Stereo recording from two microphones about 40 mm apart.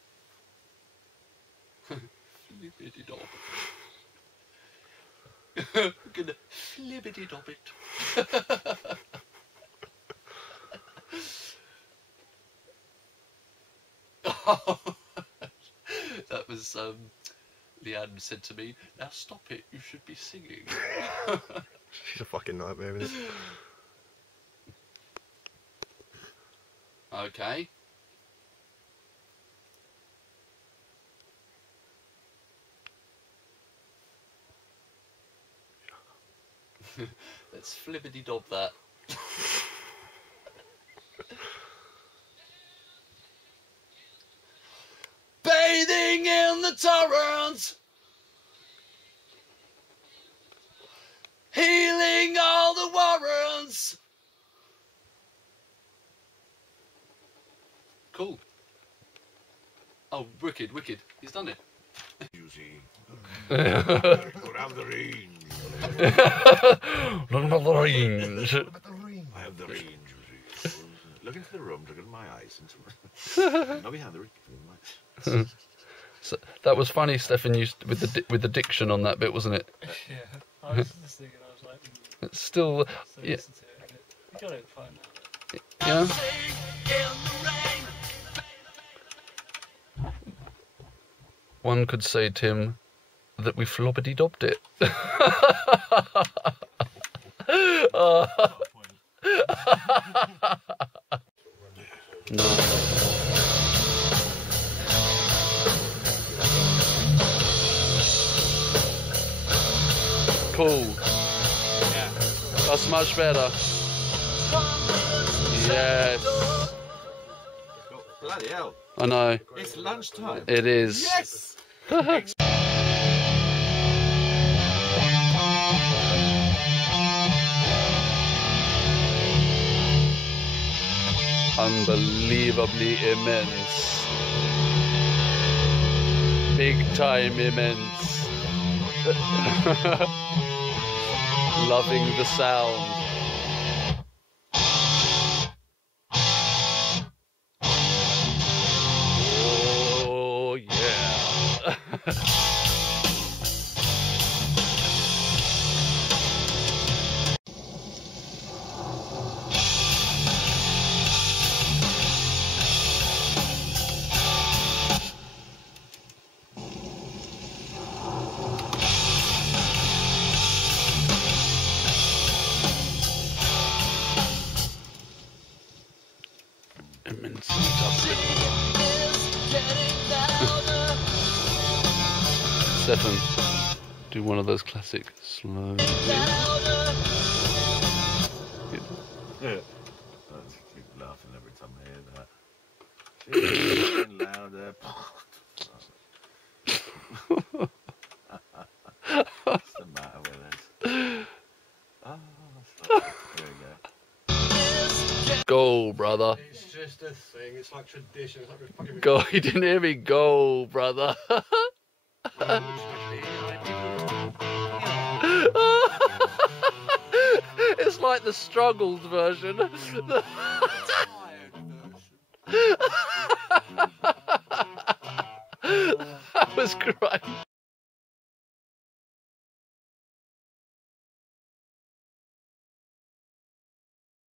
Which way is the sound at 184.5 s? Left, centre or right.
Centre.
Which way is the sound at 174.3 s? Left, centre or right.
Centre.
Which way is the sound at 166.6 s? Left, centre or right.
Centre.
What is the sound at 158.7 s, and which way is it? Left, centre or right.
Music, centre.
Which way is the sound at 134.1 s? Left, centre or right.
Left.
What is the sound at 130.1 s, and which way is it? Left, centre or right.
Music, left.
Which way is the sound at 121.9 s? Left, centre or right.
Centre.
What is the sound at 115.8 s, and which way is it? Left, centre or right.
Music, right.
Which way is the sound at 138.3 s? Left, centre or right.
Left.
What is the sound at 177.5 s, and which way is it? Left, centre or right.
Music, left.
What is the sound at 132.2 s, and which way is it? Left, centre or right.
Music, centre.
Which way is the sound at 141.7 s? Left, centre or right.
Centre.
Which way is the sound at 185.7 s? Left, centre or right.
Left.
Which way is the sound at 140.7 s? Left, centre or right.
Left.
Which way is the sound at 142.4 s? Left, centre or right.
Centre.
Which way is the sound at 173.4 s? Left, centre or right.
Centre.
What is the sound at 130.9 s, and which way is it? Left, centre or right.
Music, left.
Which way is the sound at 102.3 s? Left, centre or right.
Right.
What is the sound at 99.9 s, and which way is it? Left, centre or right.
Snicker, centre.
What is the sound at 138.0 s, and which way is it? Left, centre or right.
Music, centre.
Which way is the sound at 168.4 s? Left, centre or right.
Centre.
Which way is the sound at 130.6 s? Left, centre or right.
Centre.